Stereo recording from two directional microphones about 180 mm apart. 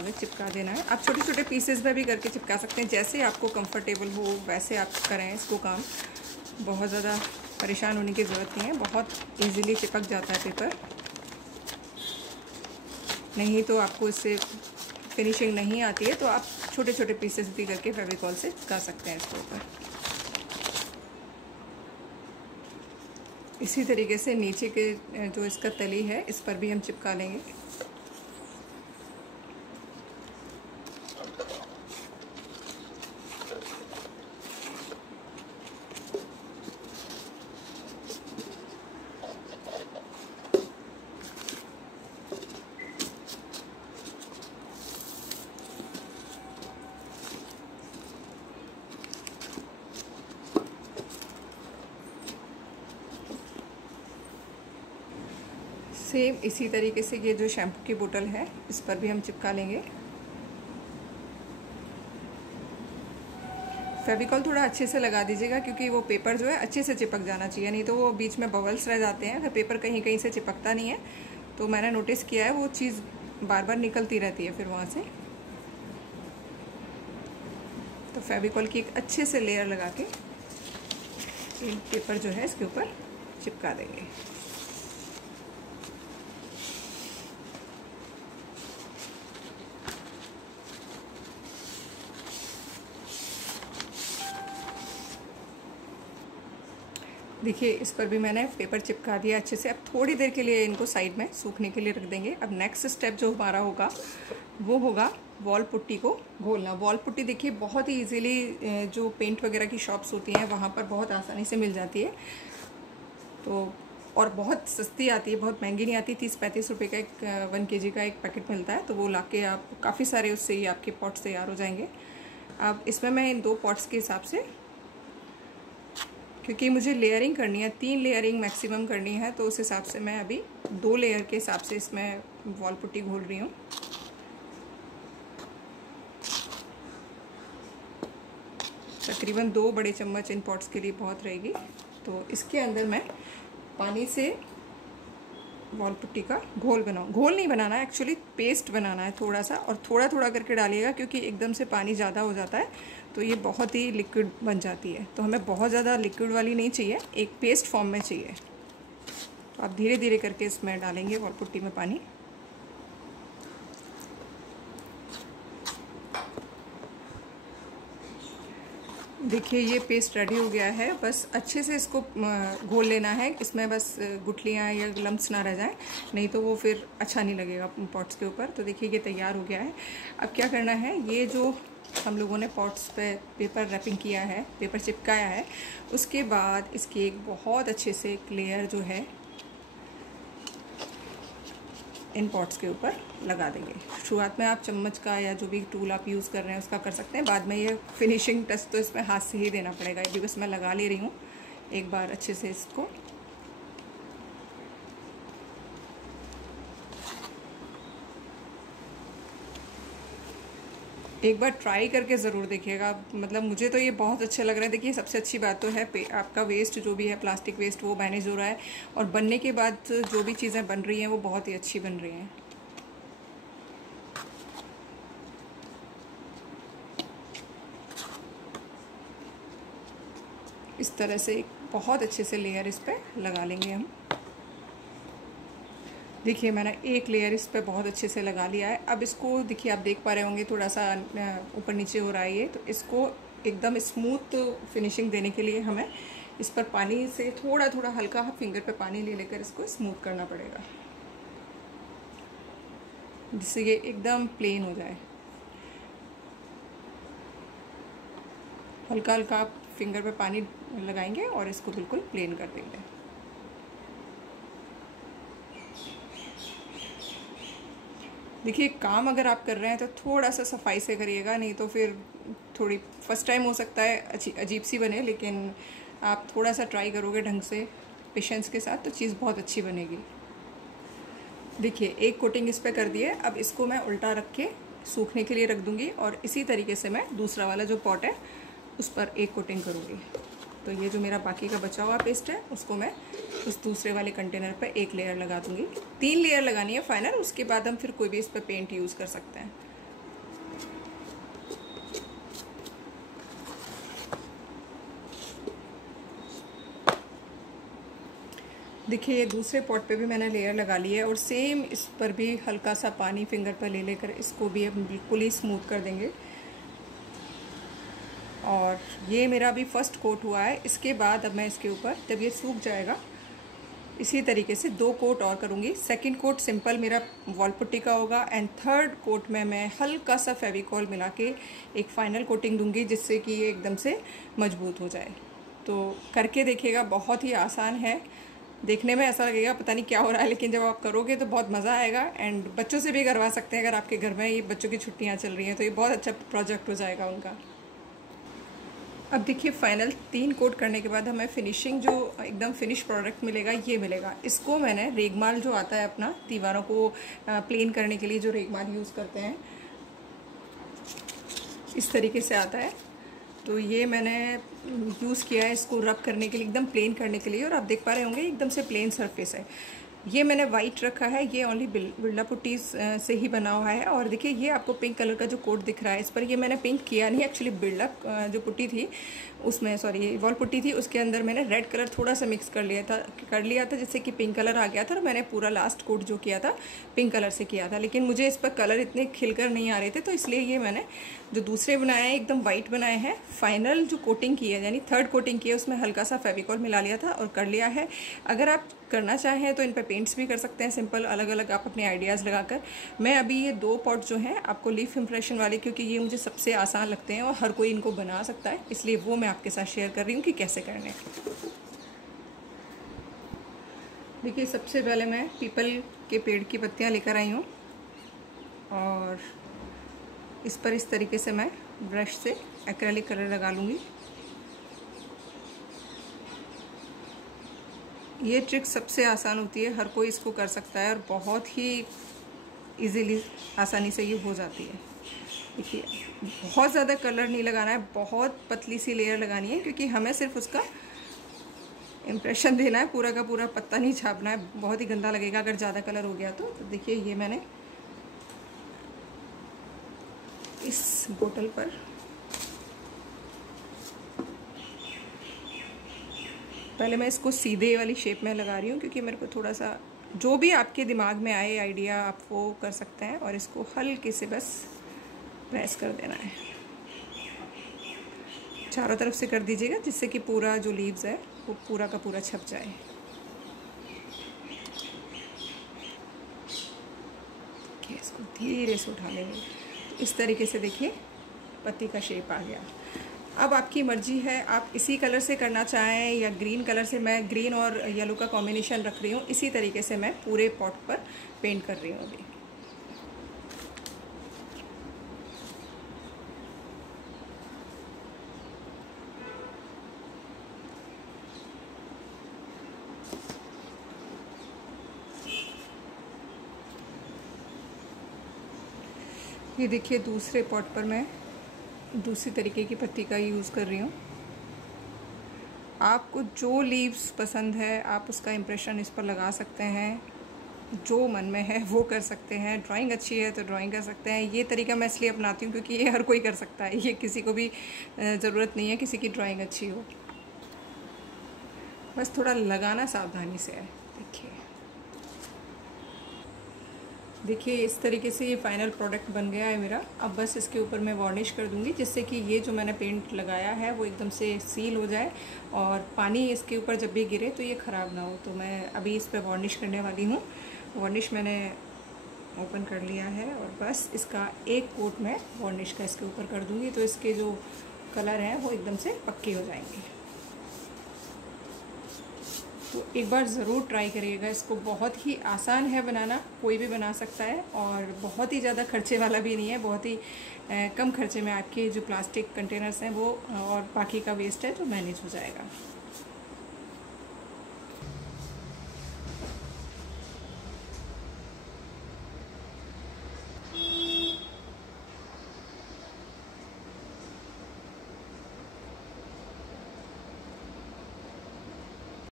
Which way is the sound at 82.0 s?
55° right (ahead or behind).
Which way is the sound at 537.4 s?
45° right (ahead or behind).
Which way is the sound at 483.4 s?
45° right (ahead or behind).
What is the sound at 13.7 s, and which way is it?
Speech, 55° right (ahead or behind).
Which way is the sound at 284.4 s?
50° right (ahead or behind).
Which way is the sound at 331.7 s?
45° right (ahead or behind).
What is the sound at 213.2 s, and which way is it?
Speech, 50° right (ahead or behind).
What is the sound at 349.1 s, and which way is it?
A woman's voice, 50° right (ahead or behind).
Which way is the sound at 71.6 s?
55° right (ahead or behind).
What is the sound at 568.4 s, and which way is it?
Speech, 45° right (ahead or behind).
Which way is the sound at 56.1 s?
55° right (ahead or behind).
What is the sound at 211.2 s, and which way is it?
Speech, 50° right (ahead or behind).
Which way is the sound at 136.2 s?
20° right (ahead or behind).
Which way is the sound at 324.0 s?
45° right (ahead or behind).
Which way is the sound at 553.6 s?
50° right (ahead or behind).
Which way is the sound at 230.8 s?
45° right (ahead or behind).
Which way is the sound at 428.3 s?
55° right (ahead or behind).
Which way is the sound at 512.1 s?
50° right (ahead or behind).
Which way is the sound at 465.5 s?
55° right (ahead or behind).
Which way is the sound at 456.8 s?
55° right (ahead or behind).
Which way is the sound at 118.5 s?
50° right (ahead or behind).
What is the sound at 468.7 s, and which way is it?
Speech, 55° right (ahead or behind).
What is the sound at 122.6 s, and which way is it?
A woman's voice, 55° right (ahead or behind).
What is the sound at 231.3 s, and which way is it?
Speech, 50° right (ahead or behind).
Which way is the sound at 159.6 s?
55° right (ahead or behind).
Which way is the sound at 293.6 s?
45° right (ahead or behind).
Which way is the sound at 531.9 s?
55° right (ahead or behind).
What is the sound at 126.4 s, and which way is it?
A woman's voice, 50° right (ahead or behind).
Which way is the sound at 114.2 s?
50° right (ahead or behind).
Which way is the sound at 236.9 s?
50° right (ahead or behind).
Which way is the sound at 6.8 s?
55° right (ahead or behind).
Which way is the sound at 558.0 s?
45° right (ahead or behind).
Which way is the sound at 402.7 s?
50° right (ahead or behind).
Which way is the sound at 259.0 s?
50° right (ahead or behind).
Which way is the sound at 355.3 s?
50° right (ahead or behind).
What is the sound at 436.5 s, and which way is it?
A woman's voice, 55° right (ahead or behind).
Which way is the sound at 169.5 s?
55° right (ahead or behind).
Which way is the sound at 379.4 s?
50° right (ahead or behind).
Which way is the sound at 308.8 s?
45° right (ahead or behind).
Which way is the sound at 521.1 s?
55° right (ahead or behind).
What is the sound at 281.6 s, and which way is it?
A woman's voice, 50° right (ahead or behind).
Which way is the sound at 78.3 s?
55° right (ahead or behind).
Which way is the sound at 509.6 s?
55° right (ahead or behind).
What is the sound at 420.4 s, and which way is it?
Speech, 55° right (ahead or behind).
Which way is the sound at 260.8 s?
50° right (ahead or behind).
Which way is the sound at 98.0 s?
45° right (ahead or behind).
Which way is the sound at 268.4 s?
50° right (ahead or behind).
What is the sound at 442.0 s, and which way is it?
A woman's voice, 55° right (ahead or behind).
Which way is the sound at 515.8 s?
55° right (ahead or behind).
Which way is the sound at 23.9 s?
55° right (ahead or behind).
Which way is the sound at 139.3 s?
50° right (ahead or behind).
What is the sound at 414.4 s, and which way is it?
Speech, 55° right (ahead or behind).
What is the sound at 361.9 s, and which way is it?
A woman's voice, 50° right (ahead or behind).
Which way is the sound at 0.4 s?
55° right (ahead or behind).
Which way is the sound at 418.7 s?
55° right (ahead or behind).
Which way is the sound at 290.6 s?
55° right (ahead or behind).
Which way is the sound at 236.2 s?
50° right (ahead or behind).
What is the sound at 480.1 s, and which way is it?
A woman's voice, 50° right (ahead or behind).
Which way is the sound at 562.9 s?
45° right (ahead or behind).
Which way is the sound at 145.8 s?
55° right (ahead or behind).